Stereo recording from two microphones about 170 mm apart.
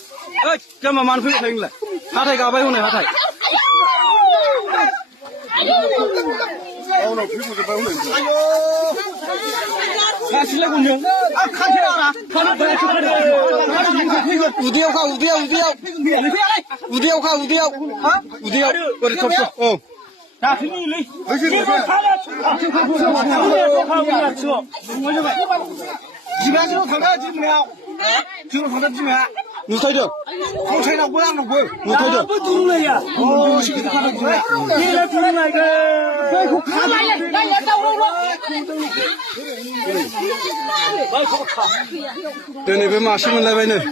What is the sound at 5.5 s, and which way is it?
Children playing, 30° left (ahead or behind).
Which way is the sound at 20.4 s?
5° left (ahead or behind).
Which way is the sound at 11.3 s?
Centre (ahead or behind).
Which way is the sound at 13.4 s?
45° right (ahead or behind).